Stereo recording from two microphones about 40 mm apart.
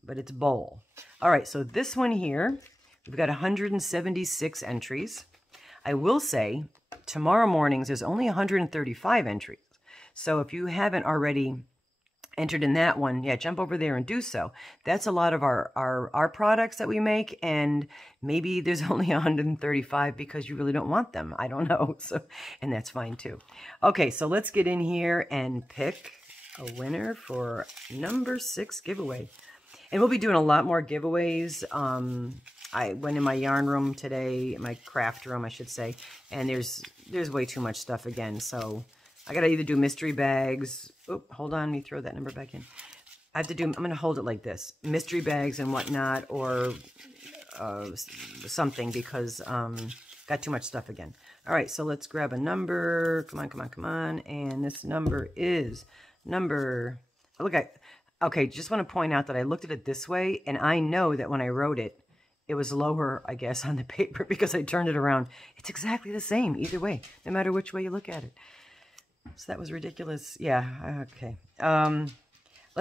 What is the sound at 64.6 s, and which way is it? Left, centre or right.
Speech, left.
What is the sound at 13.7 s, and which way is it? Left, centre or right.
Speech, left.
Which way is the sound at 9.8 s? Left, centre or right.
Centre.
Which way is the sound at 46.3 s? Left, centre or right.
Centre.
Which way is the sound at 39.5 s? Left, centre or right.
Left.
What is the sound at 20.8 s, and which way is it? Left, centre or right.
Speech, centre.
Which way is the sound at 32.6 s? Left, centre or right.
Centre.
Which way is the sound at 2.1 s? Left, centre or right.
Left.